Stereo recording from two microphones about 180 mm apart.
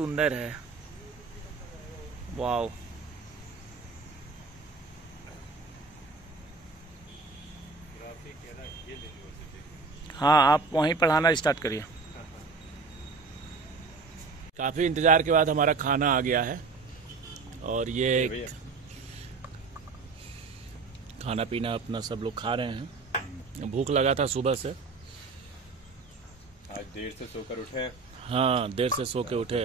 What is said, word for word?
सुंदर है। वाव, हाँ आप वहीं पढ़ाना स्टार्ट करिए। काफ़ी इंतज़ार के बाद हमारा खाना आ गया है और ये खाना पीना अपना सब लोग खा रहे हैं। भूख लगा था सुबह से, आज देर से सोकर उठे। हाँ देर से सो के उठे।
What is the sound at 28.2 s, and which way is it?
Speech, 30° right (ahead or behind).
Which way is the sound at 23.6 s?
35° right (ahead or behind).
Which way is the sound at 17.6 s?
45° right (ahead or behind).